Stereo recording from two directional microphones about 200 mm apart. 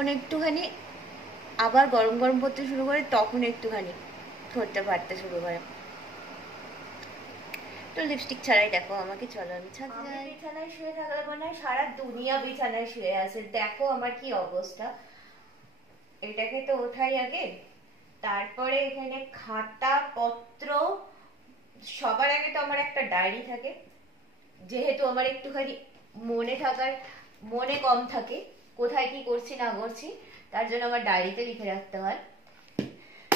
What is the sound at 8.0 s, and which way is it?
A woman's voice, centre (ahead or behind).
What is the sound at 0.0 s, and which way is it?
A woman's voice, centre (ahead or behind).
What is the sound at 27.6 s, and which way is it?
A woman's voice, 15° right (ahead or behind).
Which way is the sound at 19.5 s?
15° right (ahead or behind).